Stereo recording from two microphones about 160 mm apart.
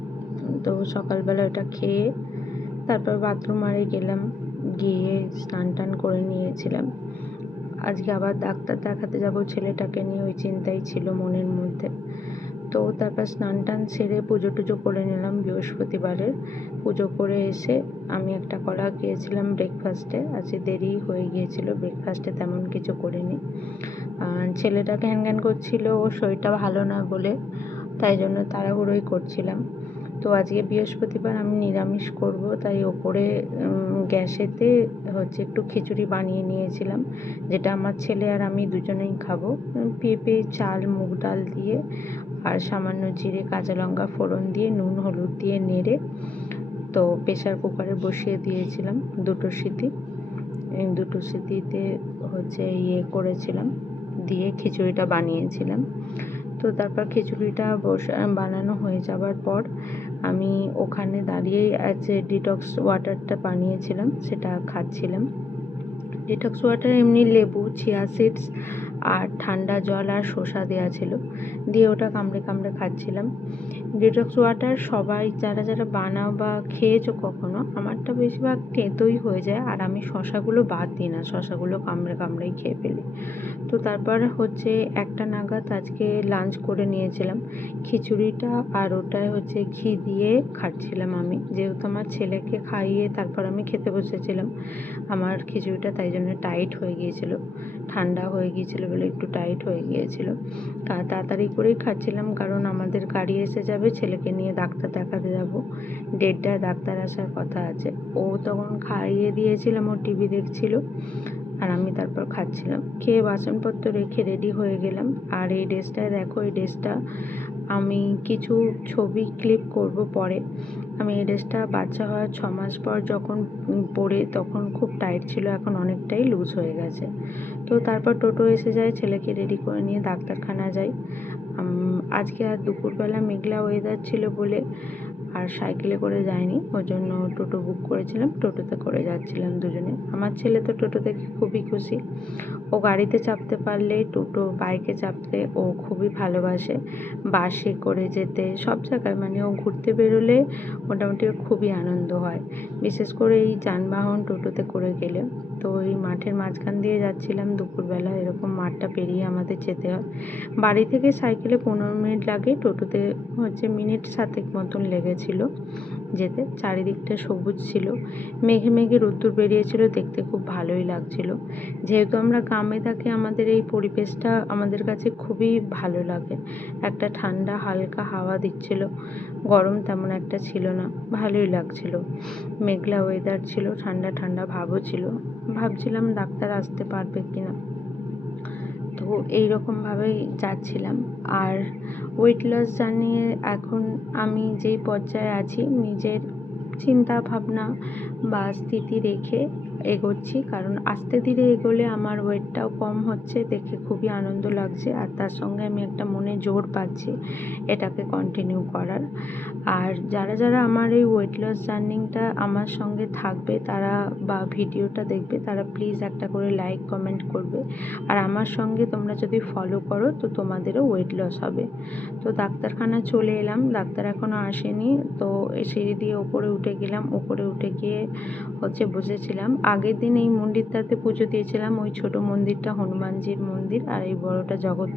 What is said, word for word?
তো সকালবেলা ওটা খেয়ে তারপর বাথরুম আরে গেলাম, গিয়ে স্নান টান করে নিয়েছিলাম। আজকে আবার ডাক্তার দেখাতে যাব ছেলেটাকে নিয়ে, ওই চিন্তাই ছিল মনের মধ্যে। তো তারপর স্নান টান সেরে পুজো টুজো করে নিলাম বৃহস্পতিবারের। পুজো করে এসে আমি একটা কলা খেয়েছিলাম ব্রেকফাস্টে, আজকে দেরি হয়ে গিয়েছিল, ব্রেকফাস্টে তেমন কিছু করিনি। ছেলেটা ঘ্যান ঘ্যান করছিল, ওর শরীরটা ভালো না বলে, তাই জন্য তাড়াহুড়োই করছিলাম। তো আজকে বৃহস্পতিবার আমি নিরামিষ করব, তাই ওপরে গ্যাসেতে হচ্ছে একটু খিচুড়ি বানিয়ে নিয়েছিলাম, যেটা আমার ছেলে আর আমি দুজনেই খাবো। পেঁপে, চাল, মুগ ডাল দিয়ে আর সামান্য জিরে, কাঁচা লঙ্কা ফোড়ন দিয়ে নুন হলুদ দিয়ে নেড়ে তো প্রেশার কুকারে বসিয়ে দিয়েছিলাম দুটো সিটি। দুটো সিটিতে হচ্ছে ইয়ে করেছিলাম, দিয়ে খিচুড়িটা বানিয়েছিলাম। তো তারপর খিচুড়িটা বসা বানানো হয়ে যাওয়ার পর আমি ওখানে দাঁড়িয়েই আছে ডিটক্স ওয়াটারটা বানিয়েছিলাম, সেটা খাচ্ছিলাম। ডিটক্স ওয়াটার এমনি লেবু, চিয়া সিডস আর ঠান্ডা জল আর শসা দেওয়া ছিল, দিয়ে ওটা কামড়ে কামড়ে খাচ্ছিলাম। ডিটক্স ওয়াটার সবাই যারা যারা বানাও বা খেয়েছো কখনো, আমারটা বেশিরভাগ তেঁতোই হয়ে যায়, আর আমি শসাগুলো বাদ দিই না, শসাগুলো কামড়ে কামড়েই খেয়ে ফেলি। তো তারপর হচ্ছে একটা নাগাদ আজকে লাঞ্চ করে নিয়েছিলাম, খিচুড়িটা আর ওটাই হচ্ছে ঘি দিয়ে খাচ্ছিলাম আমি, যেহেতু আমার ছেলেকে খাইয়ে তারপর আমি খেতে বসেছিলাম। আমার খিচুড়িটা তাই জন্য টাইট হয়ে গিয়েছিল, ঠান্ডা হয়ে গিয়েছিল বলে একটু টাইট হয়ে গিয়েছিল। তাড়াতাড়ি করেই খাচ্ছিলাম, কারণ আমাদের গাড়ি এসে যাবে, ছেলেকে নিয়ে ডাক্তার দেখাতে যাব, দেড়টায় ডাক্তার আসার কথা আছে। ও তখন খাইয়ে দিয়েছিলাম, ও টিভি দেখছিল আর আমি তারপর খাচ্ছিলাম। খেয়ে বাসনপত্র রেখে রেডি হয়ে গেলাম। আর এই ড্রেসটায় দেখো, এই ড্রেসটা আমি কিছু ছবি ক্লিপ করব পরে। আমি এই ড্রেসটা বাচ্চা হওয়ার ছ মাস পর যখন পরে তখন খুব টাইট ছিল, এখন অনেকটাই লুজ হয়ে গেছে। তো তারপর টোটো এসে যায়, ছেলেকে রেডি করে নিয়ে ডাক্তারখানা যাই। আজকে আর দুপুরবেলা মেঘলা ওয়েদার ছিল বলে আর সাইকেলে করে যায়নি, ওই জন্য টোটো বুক করেছিলাম, টোটোতে করে যাচ্ছিলাম দুজনে। আমার ছেলে তো টোটো দেখে খুবই খুশি, ও গাড়িতে চাপতে পারলে টোটো বাইকে চাপতে ও খুবই ভালোবাসে, বাসে করে যেতে সব জায়গায়, মানে ও ঘুরতে বেরোলে মোটামুটি খুবই আনন্দ হয়, বিশেষ করে এই যানবাহন টোটোতে করে গেলে। তো এই মাঠের মাঝখান দিয়ে যাচ্ছিলাম দুপুরবেলা, এরকম মাঠটা পেরিয়ে আমাদের যেতে হয়। বাড়ি থেকে সাইকেলে পনেরো মিনিট লাগে, টোটোতে হচ্ছে মিনিট সাতেক মতন লেগেছিল যেতে। চারিদিকটা সবুজ ছিল, মেঘে মেঘে রোদ্দুর বেরিয়েছিল, দেখতে খুব ভালোই লাগছিল। যেহেতু আমরা গ্রামে থাকি, আমাদের এই পরিবেশটা আমাদের কাছে খুবই ভালো লাগে। একটা ঠান্ডা হালকা হাওয়া দিচ্ছিল, গরম তেমন একটা ছিল না, ভালোই লাগছিল। মেঘলা ওয়েদার ছিল, ঠান্ডা ঠান্ডা ভাবও ছিল। ভাবছিলাম ডাক্তার আসতে পারবে কিনা, তো এইরকমভাবেই যাচ্ছিলাম। আর ওয়েট লস জানিয়ে এখন আমি যেই পর্যায়ে আছি, নিজের চিন্তা ভাবনা বা স্থিতি রেখে এগোচ্ছি, কারণ আস্তে ধীরে এগোলে আমার ওয়েটটাও কম হচ্ছে, দেখে খুবই আনন্দ লাগছে। আর তার সঙ্গে আমি একটা মনে জোর পাচ্ছি এটাকে কন্টিনিউ করার। আর যারা যারা আমার এই ওয়েট লস জার্নিটা আমার সঙ্গে থাকবে তারা বা ভিডিওটা দেখবে, তারা প্লিজ একটা করে লাইক কমেন্ট করবে। আর আমার সঙ্গে তোমরা যদি ফলো করো তো তোমাদেরও ওয়েট লস হবে। তো ডাক্তারখানা চলে এলাম, ডাক্তার এখনও আসেনি। তো সিঁড়ি দিয়ে ওপরে উঠে গেলাম, উপরে উঠে গিয়ে হচ্ছে বসেছিলাম। আগের দিন এই মন্দিরটাতে পুজো দিয়েছিলাম, ওই ছোট মন্দিরটা হনুমানজির মন্দির, আর এই বড়টা জগৎ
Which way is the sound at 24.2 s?
20° left (ahead or behind).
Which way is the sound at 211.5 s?
15° left (ahead or behind).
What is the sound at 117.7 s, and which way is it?
A woman's voice, 10° left (ahead or behind).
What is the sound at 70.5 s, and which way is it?
A woman's voice, 15° left (ahead or behind).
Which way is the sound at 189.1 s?
15° left (ahead or behind).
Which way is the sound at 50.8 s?
15° left (ahead or behind).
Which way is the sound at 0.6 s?
20° left (ahead or behind).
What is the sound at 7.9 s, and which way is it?
Speech, 20° left (ahead or behind).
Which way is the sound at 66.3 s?
15° left (ahead or behind).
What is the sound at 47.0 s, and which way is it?
Speech, 20° left (ahead or behind).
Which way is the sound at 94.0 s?
10° left (ahead or behind).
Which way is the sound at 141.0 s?
10° left (ahead or behind).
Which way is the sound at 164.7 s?
15° left (ahead or behind).